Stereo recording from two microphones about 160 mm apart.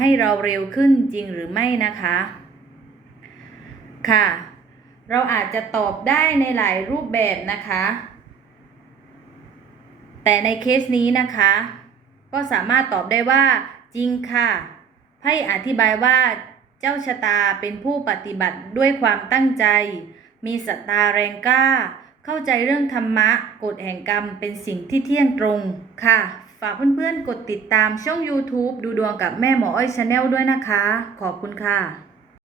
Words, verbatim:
ให้เราเร็วขึ้นจริงหรือไม่นะคะค่ะเราอาจจะตอบได้ในหลายรูปแบบนะคะแต่ในเคสนี้นะคะก็สามารถตอบได้ว่าจริงค่ะไพ่อธิบายว่าเจ้าชะตาเป็นผู้ปฏิบัติด้วยความตั้งใจมีศรัทธาแรงกล้าเข้าใจเรื่องธรรมะกฎแห่งกรรมเป็นสิ่งที่เที่ยงตรงค่ะฝากเพื่อนๆกดติดตามช่อง ยูทูบ ดูดวงกับแม่หมออ้อย ชาแนล ด้วยนะคะขอบคุณค่ะ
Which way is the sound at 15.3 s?
25° left (ahead or behind).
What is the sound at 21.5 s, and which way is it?
A woman's voice, 20° left (ahead or behind).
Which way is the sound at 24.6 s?
20° left (ahead or behind).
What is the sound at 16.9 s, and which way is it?
A woman's voice, 20° left (ahead or behind).